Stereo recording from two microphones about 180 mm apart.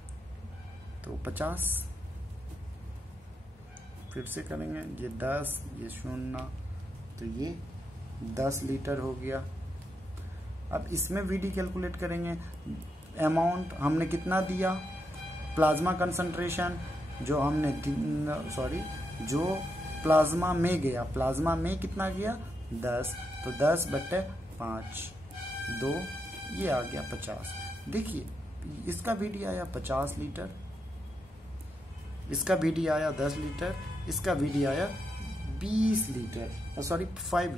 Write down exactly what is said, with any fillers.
तो पचास, फिर से करेंगे, ये दस, ये शून्य, तो ये दस लीटर हो गया। अब इसमें वी डी कैलकुलेट करेंगे। अमाउंट हमने कितना दिया, प्लाज्मा कंसंट्रेशन जो हमने सॉरी जो प्लाज्मा में गया, प्लाज्मा में कितना गया दस, तो दस बटे पाँच, दो, ये आ गया पचास। देखिए इसका वी डी आया पचास लीटर, इसका वी डी आया दस लीटर, इसका वी डी आया बीस लीटर, सॉरी फाइव लीटर।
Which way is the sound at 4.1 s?
10° right (ahead or behind).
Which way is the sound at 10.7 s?
15° right (ahead or behind).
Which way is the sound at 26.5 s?
10° right (ahead or behind).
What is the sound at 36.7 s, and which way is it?
A man's voice, 15° right (ahead or behind).